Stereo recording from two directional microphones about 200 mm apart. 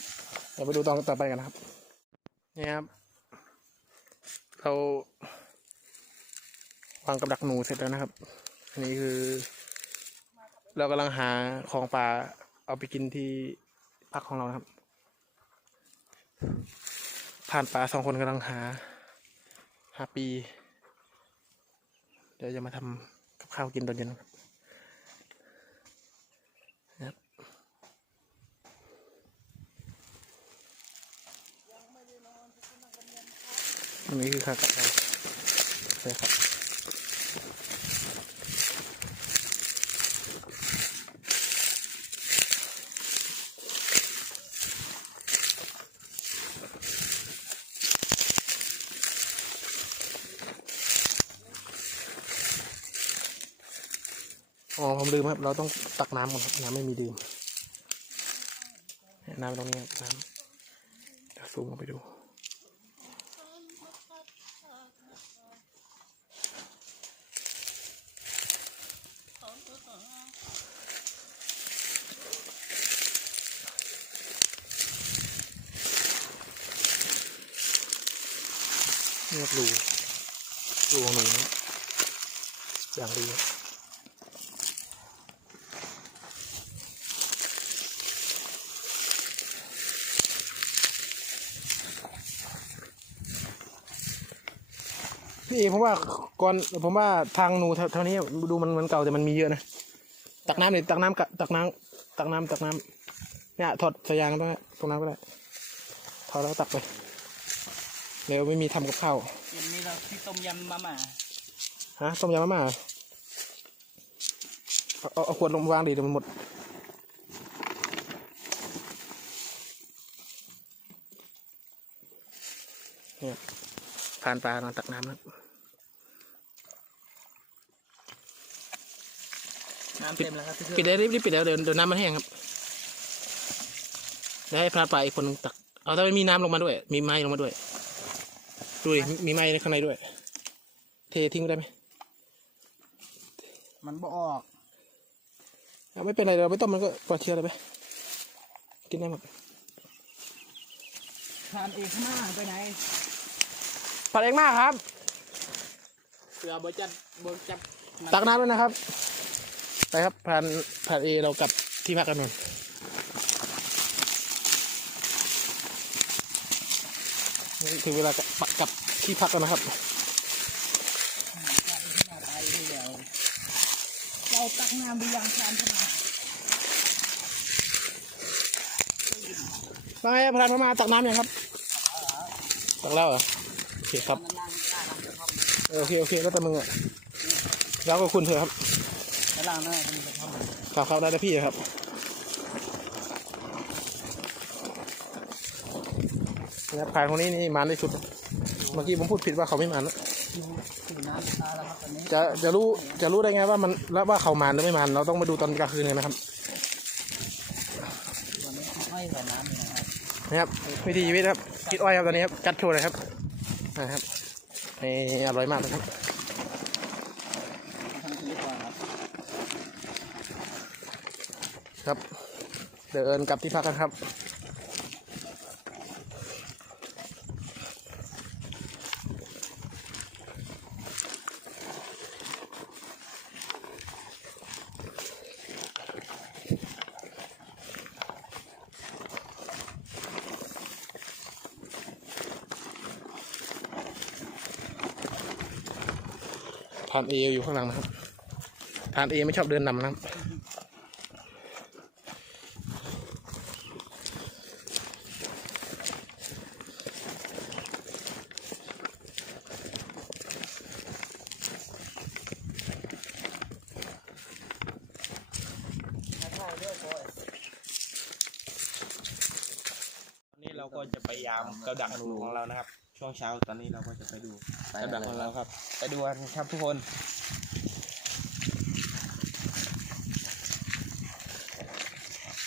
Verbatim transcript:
เดี๋ยวไปดูตอนต่อไปกันนะครับนี่ครับเราวางกับดักหนูเสร็จแล้วนะครับอันนี้คือเรากำลังหาของป่าเอาไปกินที่พักของเราครับผ่านป่าสองคนกำลังหาหาปีเดี๋ยวจะมาทำกับข้าวกินตอนเย็นครับนะครับอันนี้คือข้าวกับเราใช่ครับอ๋อผมลืมครับเราต้องตักน้ำก่อนครับน้ำไม่มีดื่มน้ำตรงนี้ครับน้ำเดี๋ยวซูมเข้าไปดูเงียบรูรูของหนูอย่างดีพี่ผมว่าก่อนผมว่าทางหนูเท่านี้ดูมันมันเก่าแต่มันมีเยอะนะตักน้ำเนี่ยตักน้ำกับตักน้ำตักน้ำตักน้ำเนี่ยถอดสายยางตรงนี้ตรงน้ำก็ได้ถอดแล้วตักไปเดี๋ยวไม่มีทำกับข้าวเย็นนี้เราที่ต้มยำมาม่าฮะต้มยำมาม่าเอาเอาขวดลงวางดีเดี๋ยวมันหมดเนี่ยผ่านปลามาตักน้ำนะน้ำเต็มแล้วครับปิดได้รีบรีบปิดแล้วเดี๋ยวเดี๋ยวน้ำมันแห้งครับได้ให้พลาดปลาอีกคนตักเอาถ้าไม่มีน้ำลงมาด้วยมีไม้ลงมาด้วยดูดิมีไม้ในข้างในด้วยเททิ้งได้ไหมมันบ่ออกเอาไม่เป็นไรเราไม่ต้มมันก็ปลอดเชื้อเลยไปกินได้หมดทานเองมากไปไหนผัดเองมากครับเสือบจัดบจัดตักน้ำด้วยนะครับไปครับผ่านผ่านเอเรากลับที่พักกันหน่อยถึงเวลากลับที่พักกันนะครับเราตักน้ำไปยังชานพม่าไปพลานพม่าตักน้ำยังครับตักแล้วเหรอโอเคครับโอเคโอเคแล้วแต่มึงอ่ะแล้วก็คุณเถอะครับล่างหน้าข่าวข่าวได้พี่ครับเนี่ยผ่านคนนี้นี่มันที่สุดเมื่อกี้ผมพูดผิดว่าเขาไม่มันจะจะรู้จะรู้ได้ไงว่ามันแล้วว่าเขามันหรือไม่มันเราต้องมาดูตอนกลางคืนเลยนะครับนะครับวิธีชีวิตครับกินอ้อยครับตอนนี้ครับจัดโชว์เลยครับนะครับนี่อร่อยมากเลยครับครับเดินกลับที่พักกันครับผ่านเออยู่ข้างหลังนะครับผ่านเอไม่ชอบเดินนำนะครับนี่เราก็จะพยายามกระดักหนูของเรานะครับช่วงเช้าตอนนี้เราก็จะไปดูกระดักของเราครับไปดูกันครับทุกคน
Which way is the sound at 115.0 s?
25° right (ahead or behind).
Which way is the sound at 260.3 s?
40° left (ahead or behind).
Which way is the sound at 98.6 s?
20° right (ahead or behind).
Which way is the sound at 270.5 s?
30° right (ahead or behind).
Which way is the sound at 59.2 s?
5° right (ahead or behind).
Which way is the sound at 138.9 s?
40° right (ahead or behind).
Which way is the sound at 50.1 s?
55° left (ahead or behind).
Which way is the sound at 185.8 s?
25° right (ahead or behind).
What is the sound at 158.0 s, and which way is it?
Speech, 20° right (ahead or behind).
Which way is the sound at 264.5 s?
40° left (ahead or behind).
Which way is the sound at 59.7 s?
55° left (ahead or behind).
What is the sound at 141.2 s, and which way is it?
Speech, 30° right (ahead or behind).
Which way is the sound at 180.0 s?
40° right (ahead or behind).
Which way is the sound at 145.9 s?
25° right (ahead or behind).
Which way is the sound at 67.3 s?
55° left (ahead or behind).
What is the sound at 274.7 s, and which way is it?
Speech, 30° right (ahead or behind).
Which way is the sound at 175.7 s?
60° left (ahead or behind).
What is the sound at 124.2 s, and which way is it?
Speech, 10° right (ahead or behind).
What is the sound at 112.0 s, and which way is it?
Speech, 30° right (ahead or behind).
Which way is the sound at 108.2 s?
35° right (ahead or behind).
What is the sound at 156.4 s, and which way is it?
Speech, 20° right (ahead or behind).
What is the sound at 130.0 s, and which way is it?
Speech, 25° right (ahead or behind).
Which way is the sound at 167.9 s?
30° right (ahead or behind).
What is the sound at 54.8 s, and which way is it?
Speech, 25° right (ahead or behind).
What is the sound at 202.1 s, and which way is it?
Speech, 20° right (ahead or behind).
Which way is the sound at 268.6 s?
60° left (ahead or behind).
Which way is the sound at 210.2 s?
15° right (ahead or behind).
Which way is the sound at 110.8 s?
20° left (ahead or behind).